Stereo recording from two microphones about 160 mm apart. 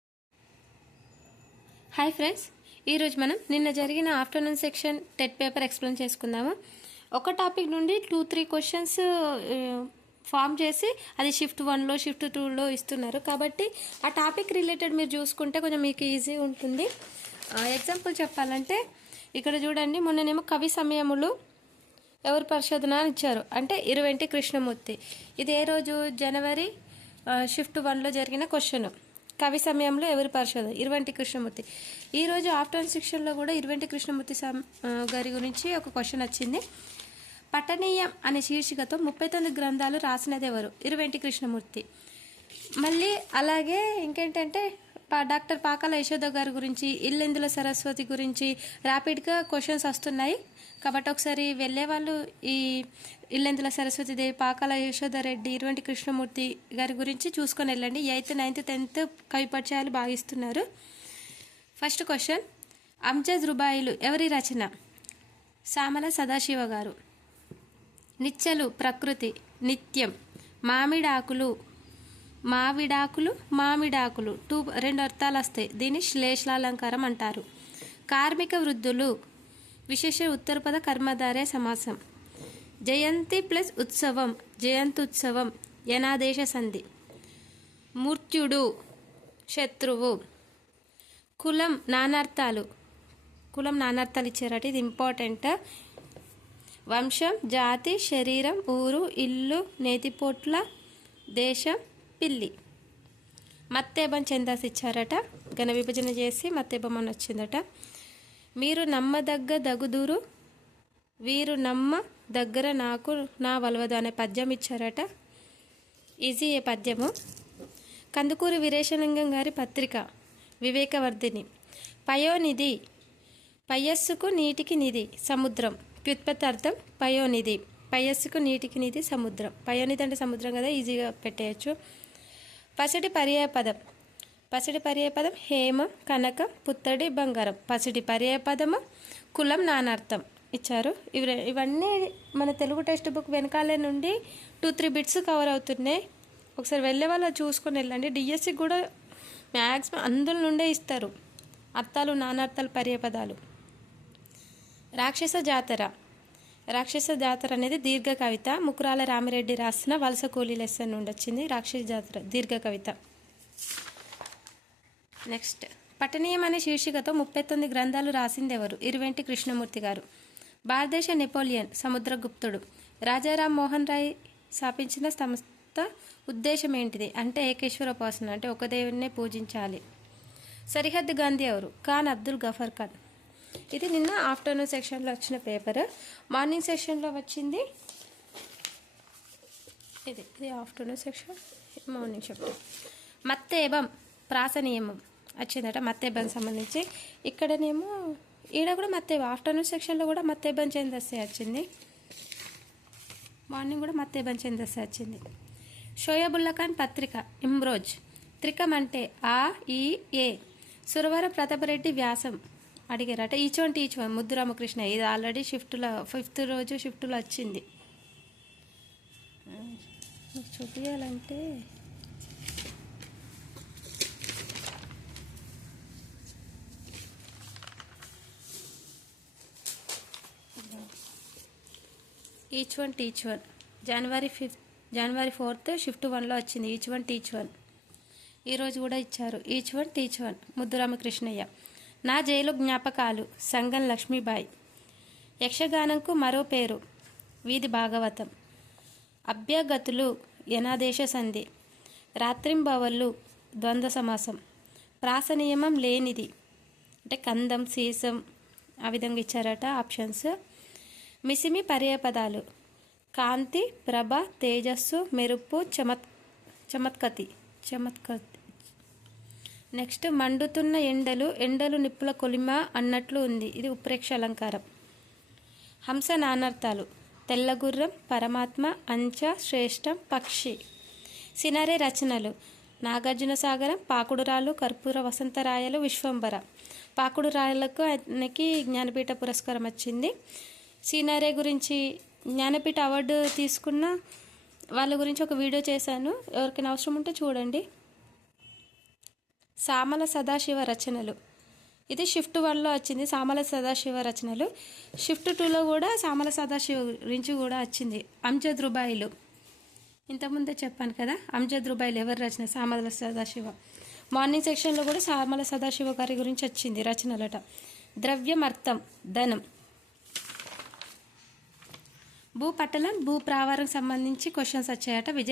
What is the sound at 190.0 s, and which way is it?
A woman's voice, 5° left (ahead or behind).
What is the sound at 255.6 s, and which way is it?
Speech, 10° left (ahead or behind).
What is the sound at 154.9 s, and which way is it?
A woman's voice, centre (ahead or behind).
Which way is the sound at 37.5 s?
15° left (ahead or behind).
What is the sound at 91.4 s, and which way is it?
Speech, centre (ahead or behind).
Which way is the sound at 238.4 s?
Centre (ahead or behind).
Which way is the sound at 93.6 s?
Centre (ahead or behind).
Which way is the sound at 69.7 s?
5° left (ahead or behind).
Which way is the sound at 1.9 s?
Centre (ahead or behind).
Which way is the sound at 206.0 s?
10° left (ahead or behind).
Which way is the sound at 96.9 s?
5° left (ahead or behind).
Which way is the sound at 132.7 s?
Centre (ahead or behind).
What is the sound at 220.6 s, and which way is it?
Speech, 10° left (ahead or behind).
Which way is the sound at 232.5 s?
15° left (ahead or behind).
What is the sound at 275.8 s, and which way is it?
A woman's voice, centre (ahead or behind).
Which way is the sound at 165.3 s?
10° left (ahead or behind).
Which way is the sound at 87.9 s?
Centre (ahead or behind).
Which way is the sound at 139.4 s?
Centre (ahead or behind).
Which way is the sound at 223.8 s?
90° right.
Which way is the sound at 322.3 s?
10° left (ahead or behind).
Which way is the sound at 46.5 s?
10° left (ahead or behind).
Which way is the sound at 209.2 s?
10° left (ahead or behind).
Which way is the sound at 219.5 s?
15° right (ahead or behind).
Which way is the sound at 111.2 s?
5° left (ahead or behind).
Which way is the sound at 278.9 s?
10° left (ahead or behind).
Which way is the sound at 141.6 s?
15° right (ahead or behind).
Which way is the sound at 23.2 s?
5° left (ahead or behind).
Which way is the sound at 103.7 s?
Centre (ahead or behind).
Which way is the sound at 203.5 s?
10° left (ahead or behind).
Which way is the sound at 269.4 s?
10° left (ahead or behind).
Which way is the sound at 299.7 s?
5° left (ahead or behind).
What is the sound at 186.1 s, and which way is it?
A woman's voice, centre (ahead or behind).